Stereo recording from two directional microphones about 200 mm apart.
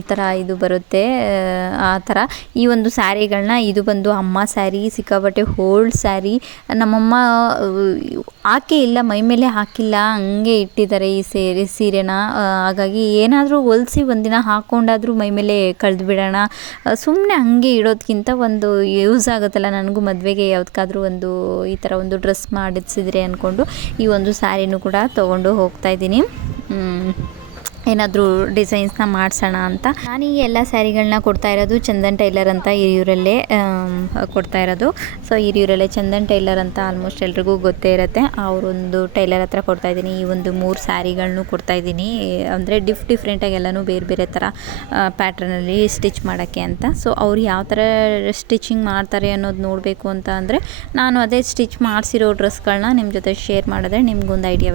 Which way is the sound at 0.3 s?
25° right (ahead or behind).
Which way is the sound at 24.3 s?
30° right (ahead or behind).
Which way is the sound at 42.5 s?
25° right (ahead or behind).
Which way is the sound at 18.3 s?
25° right (ahead or behind).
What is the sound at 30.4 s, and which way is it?
A woman's voice, 35° right (ahead or behind).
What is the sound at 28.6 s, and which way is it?
A woman's voice, 35° right (ahead or behind).